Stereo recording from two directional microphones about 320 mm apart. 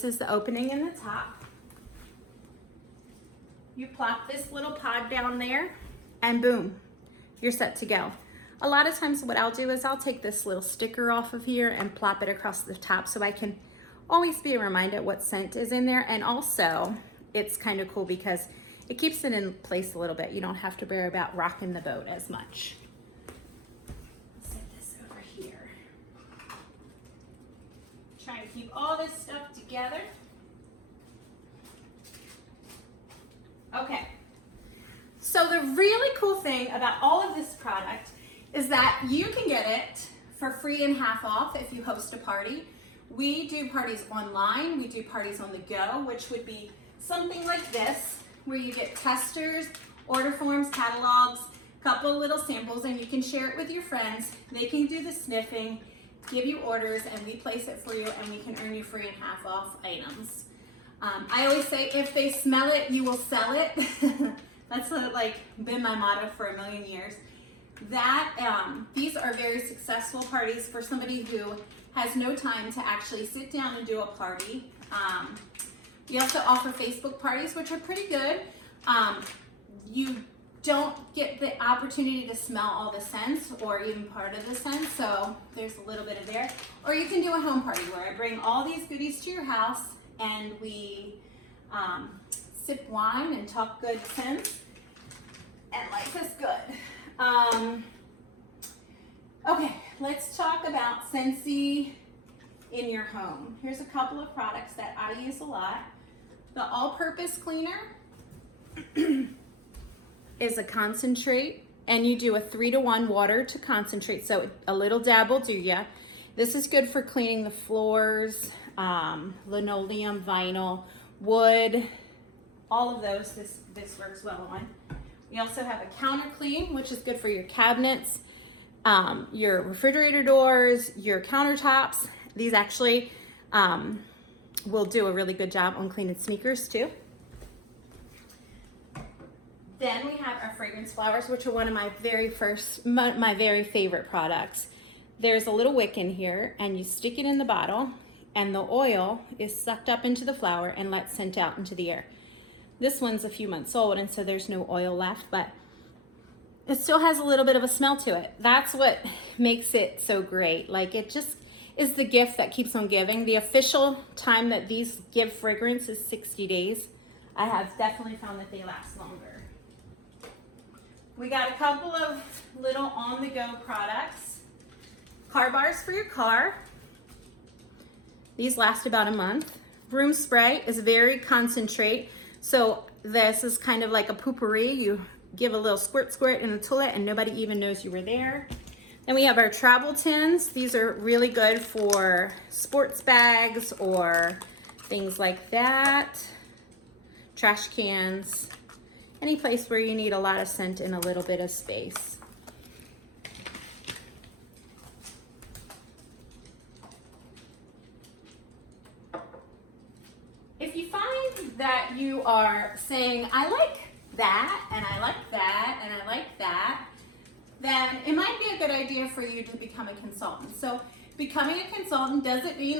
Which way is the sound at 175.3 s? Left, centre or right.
Centre.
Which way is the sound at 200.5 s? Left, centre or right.
Centre.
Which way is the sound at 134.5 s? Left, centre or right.
Centre.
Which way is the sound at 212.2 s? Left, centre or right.
Centre.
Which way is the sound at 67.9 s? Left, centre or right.
Centre.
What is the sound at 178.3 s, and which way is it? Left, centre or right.
A woman's voice, centre.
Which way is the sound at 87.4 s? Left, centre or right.
Centre.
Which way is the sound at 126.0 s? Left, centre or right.
Centre.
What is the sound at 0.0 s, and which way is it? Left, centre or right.
A woman's voice, centre.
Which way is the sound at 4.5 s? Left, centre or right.
Centre.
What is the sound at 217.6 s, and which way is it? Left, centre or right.
A woman's voice, centre.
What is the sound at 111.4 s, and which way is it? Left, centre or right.
A woman's voice, centre.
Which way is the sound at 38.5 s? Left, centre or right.
Centre.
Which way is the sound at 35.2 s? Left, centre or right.
Centre.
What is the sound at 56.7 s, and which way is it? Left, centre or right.
A woman's voice, centre.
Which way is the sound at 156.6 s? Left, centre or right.
Centre.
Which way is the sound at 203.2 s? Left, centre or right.
Left.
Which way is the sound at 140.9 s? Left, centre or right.
Centre.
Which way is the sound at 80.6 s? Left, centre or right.
Centre.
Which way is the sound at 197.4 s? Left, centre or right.
Centre.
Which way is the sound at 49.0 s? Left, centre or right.
Centre.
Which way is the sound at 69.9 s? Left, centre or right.
Centre.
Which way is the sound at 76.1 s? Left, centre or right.
Centre.